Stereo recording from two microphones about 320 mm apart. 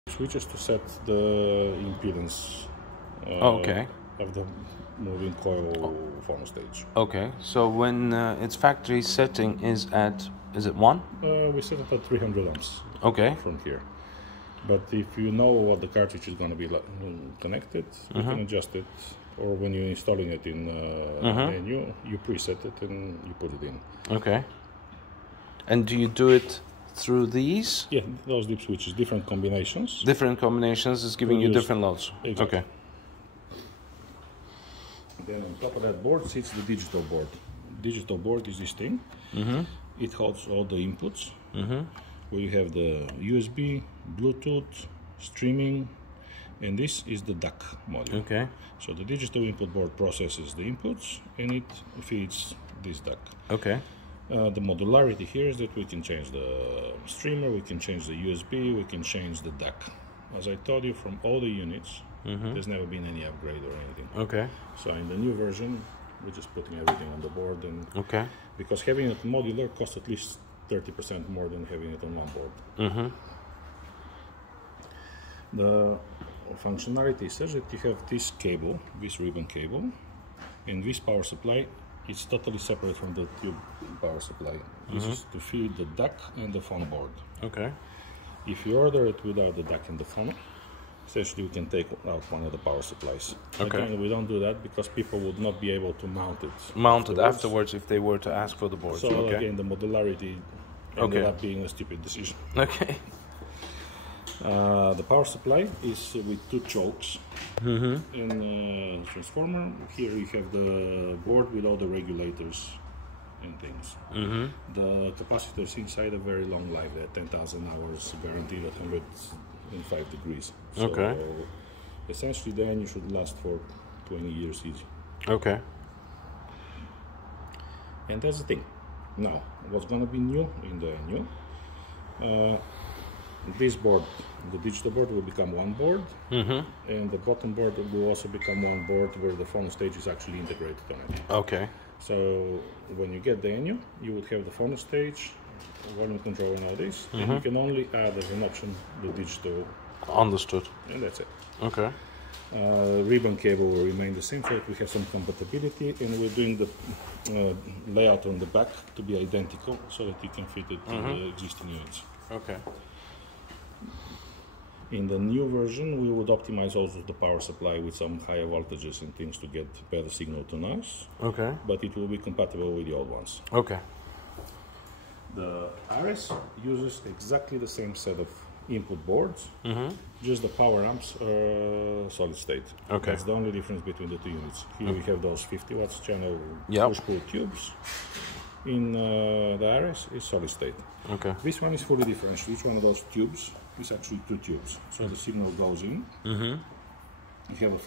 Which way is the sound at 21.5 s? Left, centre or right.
Right.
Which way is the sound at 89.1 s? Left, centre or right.
Right.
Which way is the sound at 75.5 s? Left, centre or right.
Right.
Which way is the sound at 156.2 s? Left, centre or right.
Right.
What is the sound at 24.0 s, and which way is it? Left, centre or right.
Speech, centre.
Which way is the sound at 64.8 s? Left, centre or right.
Right.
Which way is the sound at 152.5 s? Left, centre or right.
Right.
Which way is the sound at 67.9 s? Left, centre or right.
Centre.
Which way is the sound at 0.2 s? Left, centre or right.
Right.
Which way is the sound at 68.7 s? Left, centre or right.
Right.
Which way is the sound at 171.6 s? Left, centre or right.
Right.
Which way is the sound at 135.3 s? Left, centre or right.
Right.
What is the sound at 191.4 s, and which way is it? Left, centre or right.
Speech, right.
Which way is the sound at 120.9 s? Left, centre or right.
Centre.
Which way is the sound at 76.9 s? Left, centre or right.
Right.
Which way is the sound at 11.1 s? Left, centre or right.
Right.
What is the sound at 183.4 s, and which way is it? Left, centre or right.
Speech, right.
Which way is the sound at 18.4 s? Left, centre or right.
Right.